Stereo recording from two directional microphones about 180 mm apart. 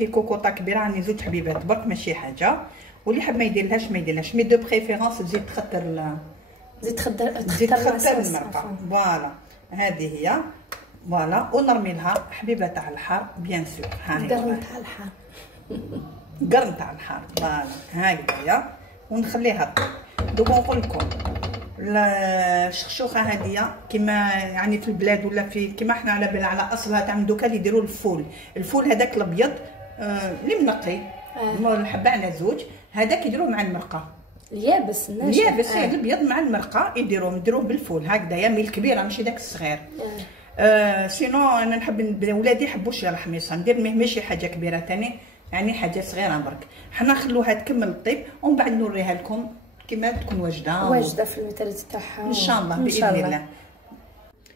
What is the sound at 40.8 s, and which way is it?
Speech, 50° right (ahead or behind).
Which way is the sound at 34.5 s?
25° right (ahead or behind).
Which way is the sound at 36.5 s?
50° right (ahead or behind).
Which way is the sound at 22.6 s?
55° right (ahead or behind).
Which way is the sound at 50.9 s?
15° right (ahead or behind).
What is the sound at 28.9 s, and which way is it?
Speech, 45° right (ahead or behind).